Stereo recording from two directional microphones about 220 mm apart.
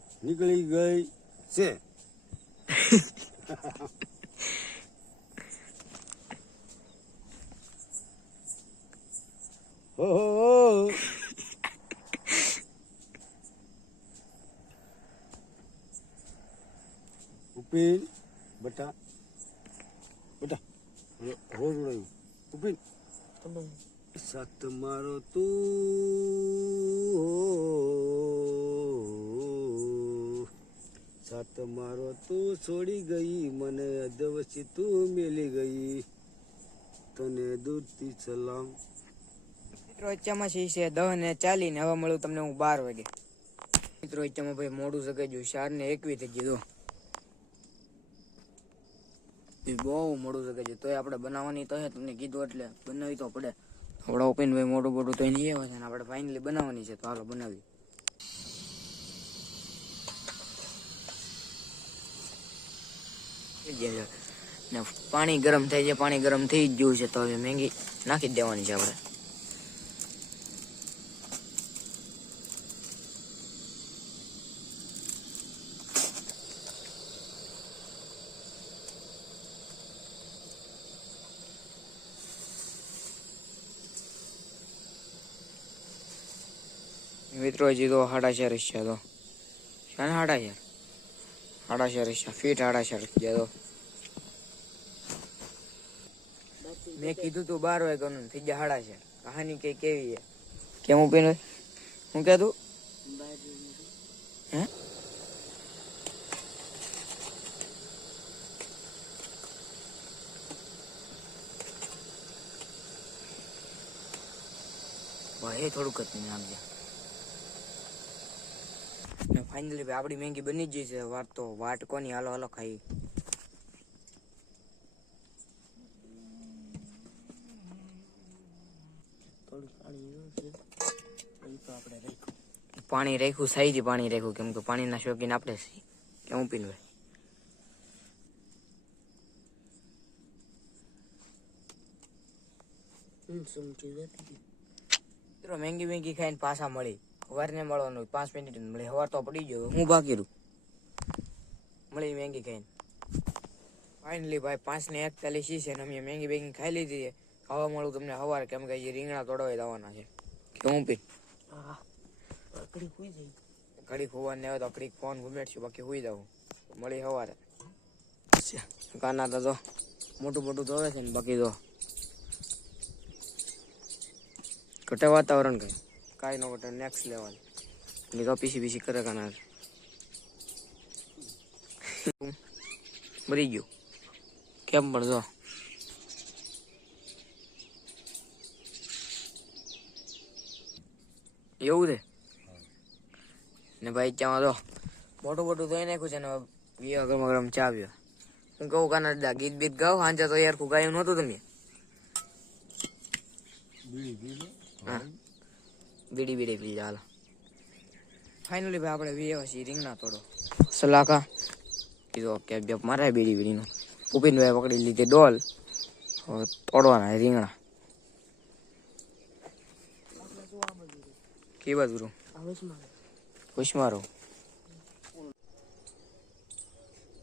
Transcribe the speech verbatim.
નીકળી ગઈ છે. હો ઉપીન બટા બટા રોજ ઉડાયું ઉપીન સાત મારો તું સાત મારો તું છોડી ગઈ મને અદવસી તું મેલી ગઈ તને દૂરથી સલામ. મિત્રો અત્યારમાં છે દહ ને ચાલી ને હવે મળું તમને હું બાર વાગે. મિત્રો અત્યારમાં ભાઈ મોડું શકે જો ચાર ને એકવી થઈ ગયું બહુ મોડું શકે છે તોય આપણે બનાવવાની તો તમને કીધું એટલે બનાવી તો પડે. આપડા ઓપન ભાઈ મોટું મોટું તો નહીં આવે છે ને આપણે ફાઇનલી બનાવવાની છે તો હાલો બનાવી. પાણી ગરમ થાય છે પાણી ગરમ થઈ જ ગયું છે તો હવે મેગી નાખી જ દેવાની છે આપણે. મિત્રો હજી તો સાડા ચાર છે તો શાને સાડા ચાર સાડા ચાર છે ફીટ સાડા ચાર ગયા તો મેં કીધું તું બાર વાગે કરવાનું થઈ ગયા સાડા ચાર. કહાની કઈ કેવી છે કેમ ઉપીન હું કહેતું હે ભાઈ થોડુંક જ નાખજે. ફાઇનલી ભાઈ આપડી મેગી બની જ છે વાત તો વાટ કોની હાલો હાલો ખાઈ. પાણી રાખ્યું સાઈજી પાણી રાખ્યું કેમ કે પાણીના શોખીન આપણે કેવું પીન ભાઈ. મિત્રો મેંગી મેંગી ખાઈને પાછા મળી વાર ને મળવાનું પાંચ મિનિટ મળી હવાર તો પડી ગયો હું બાકી રહું મળી મેંગી ખાઈને. ફાઇનલી ભાઈ પાંચ ને એકતાલીસ છે ને અમે મેંગી બેંગી ખાઈ લીધી છે. ખાવા મળું તમને હવાર કેમ કે રીંગણા તોડવા જવાના છે કેવું પી ઘડી ખોવાને આવે તો ઘડી ફોન ઘુમેડશું બાકી હોઈ જાવ મળી હવારે. કાના તો મોટું મોટું ધોવે છે ને બાકી તો ઘટે વાતાવરણ કઈ કાંઈ નો ઘટે નેક્સ્ટ લેવલ ની તો પીસી પીસી કરે કાના મરી ગયું કેમ પણ જો એવું છે ને ભાઈ ત્યાં તો મોટું મોટું ધોઈ નાખ્યું છે ને વીવા ગરમ ગરમ ચા આવ્યો. હું કહું કાના ગીત બીત ગાવ સાંજે તો યાર ગાયું નતું તમે બીડી બીડી પી ચાલો. ફાઇનલી ભાઈ આપણે વીવા છીએ રીંગણા તોડો સલાકા કીધું કે બે મારા બીડી બીડીનું ઉપીનભાઈ પકડી લીધી ડોલ તોડવાના રીંગણા કે બાજુ ઉસમારો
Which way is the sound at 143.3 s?
25° right (ahead or behind).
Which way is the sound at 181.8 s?
Centre (ahead or behind).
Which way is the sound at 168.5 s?
Centre (ahead or behind).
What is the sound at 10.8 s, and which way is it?
Beatboxing, 10° right (ahead or behind).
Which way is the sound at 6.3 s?
5° right (ahead or behind).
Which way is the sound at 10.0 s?
30° left (ahead or behind).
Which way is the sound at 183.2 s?
5° right (ahead or behind).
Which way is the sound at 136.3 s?
10° right (ahead or behind).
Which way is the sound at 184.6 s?
25° right (ahead or behind).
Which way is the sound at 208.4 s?
Centre (ahead or behind).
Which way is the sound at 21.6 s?
15° left (ahead or behind).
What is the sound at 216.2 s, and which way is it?
Speech, 5° right (ahead or behind).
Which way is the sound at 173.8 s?
35° right (ahead or behind).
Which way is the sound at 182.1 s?
15° right (ahead or behind).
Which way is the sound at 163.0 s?
35° left (ahead or behind).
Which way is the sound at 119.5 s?
5° right (ahead or behind).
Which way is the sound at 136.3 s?
10° right (ahead or behind).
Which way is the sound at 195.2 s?
10° right (ahead or behind).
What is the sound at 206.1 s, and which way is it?
Speech, 20° right (ahead or behind).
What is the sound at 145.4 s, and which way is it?
Speech, 5° right (ahead or behind).